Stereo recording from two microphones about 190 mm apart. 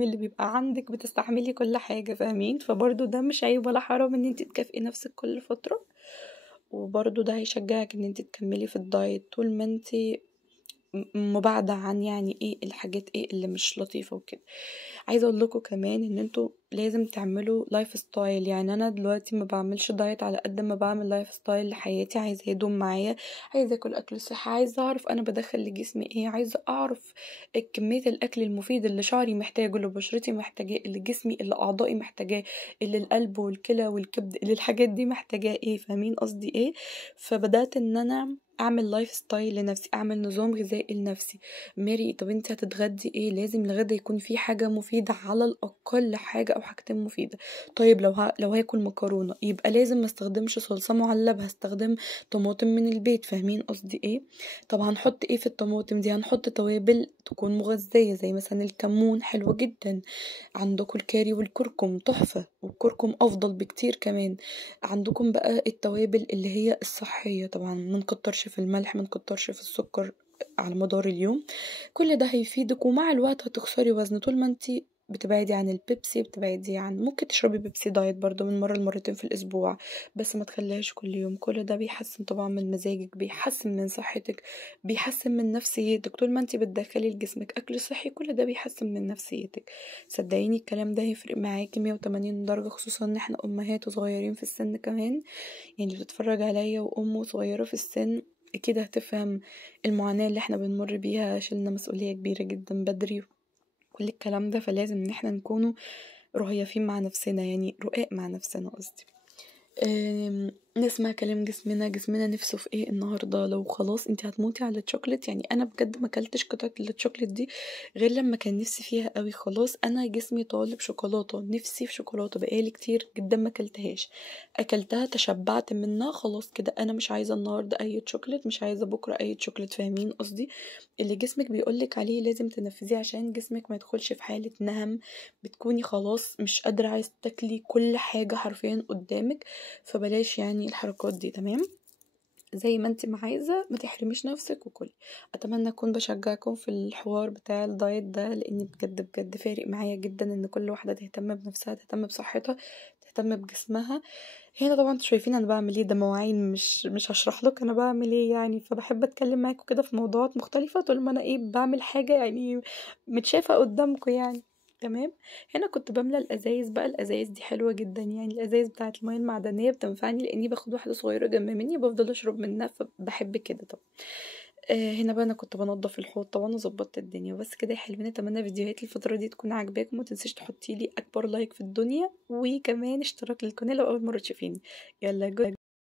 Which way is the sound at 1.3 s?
5° right (ahead or behind).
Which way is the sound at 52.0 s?
75° right (ahead or behind).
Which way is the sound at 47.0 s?
5° right (ahead or behind).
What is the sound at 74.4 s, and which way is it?
Speech, 20° right (ahead or behind).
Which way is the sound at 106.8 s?
Centre (ahead or behind).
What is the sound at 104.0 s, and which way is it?
Speech, 30° right (ahead or behind).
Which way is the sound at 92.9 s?
15° right (ahead or behind).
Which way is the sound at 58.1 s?
15° right (ahead or behind).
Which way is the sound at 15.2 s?
15° left (ahead or behind).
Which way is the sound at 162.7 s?
5° left (ahead or behind).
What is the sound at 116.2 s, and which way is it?
Speech, centre (ahead or behind).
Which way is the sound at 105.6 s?
5° left (ahead or behind).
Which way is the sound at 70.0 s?
55° right (ahead or behind).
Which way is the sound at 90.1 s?
35° right (ahead or behind).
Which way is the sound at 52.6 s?
20° right (ahead or behind).